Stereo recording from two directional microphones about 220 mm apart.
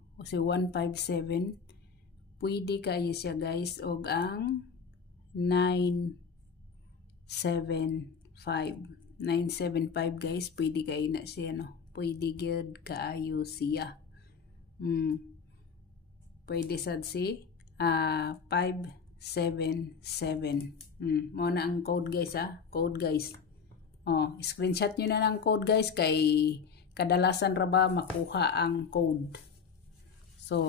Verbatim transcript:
o si one five seven, pwede kayo siya guys og ang nine seven five. nine seven five guys, pwede kayo na siya no. Pwede gyud kaayo siya. Mm. Pwede sad si uh, five seven seven. Mm. Mo na ang code guys ha. Code guys. Oh, screenshot nyo na ng code guys kay kadalasan ra ba makuha ang code. So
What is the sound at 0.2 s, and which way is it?
Speech, 50° left (ahead or behind).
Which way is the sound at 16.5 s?
45° left (ahead or behind).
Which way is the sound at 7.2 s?
50° left (ahead or behind).